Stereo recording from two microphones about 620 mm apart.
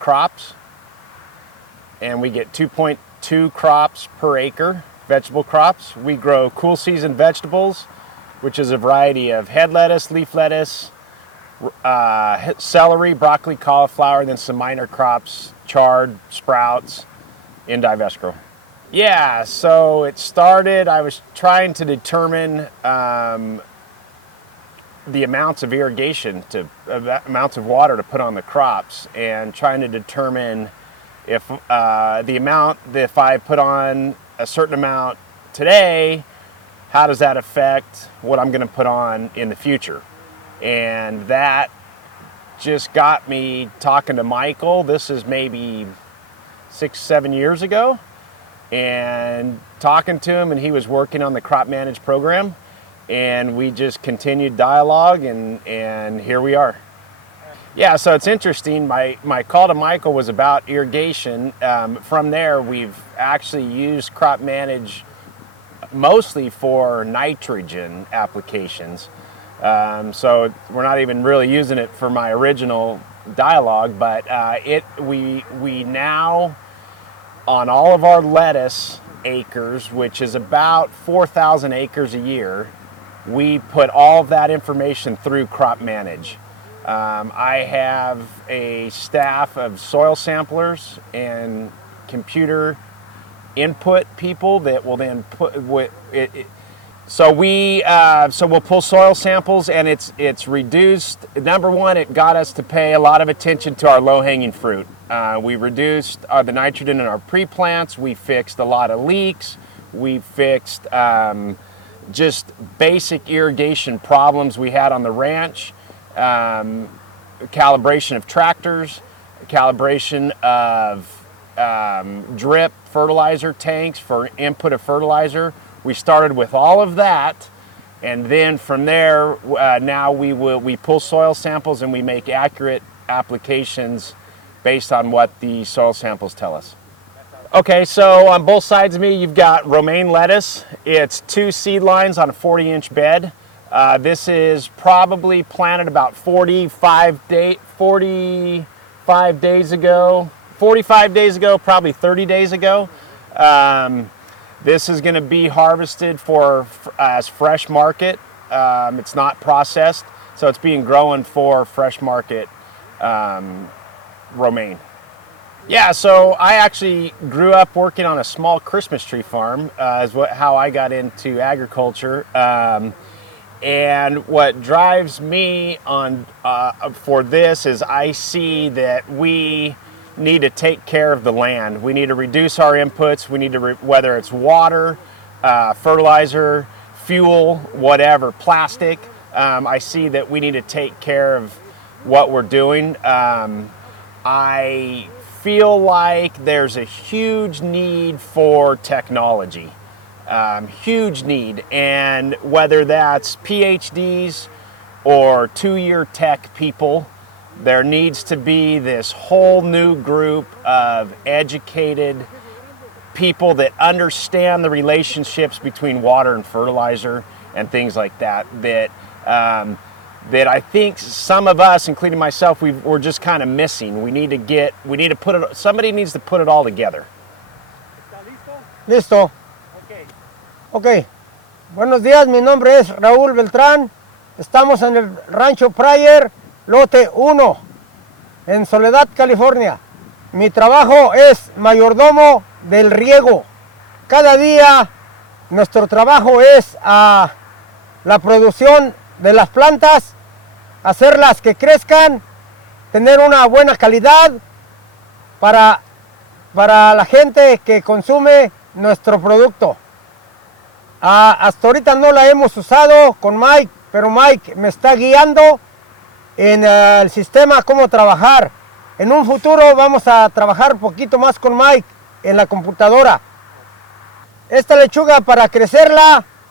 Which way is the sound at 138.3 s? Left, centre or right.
Right.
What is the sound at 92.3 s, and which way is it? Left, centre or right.
Speech, right.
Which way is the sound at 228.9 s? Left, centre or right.
Right.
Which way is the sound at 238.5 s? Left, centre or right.
Right.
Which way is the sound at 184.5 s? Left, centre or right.
Right.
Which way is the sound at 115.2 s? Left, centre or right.
Right.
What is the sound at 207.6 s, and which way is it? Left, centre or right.
Speech, right.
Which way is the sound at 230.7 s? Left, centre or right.
Right.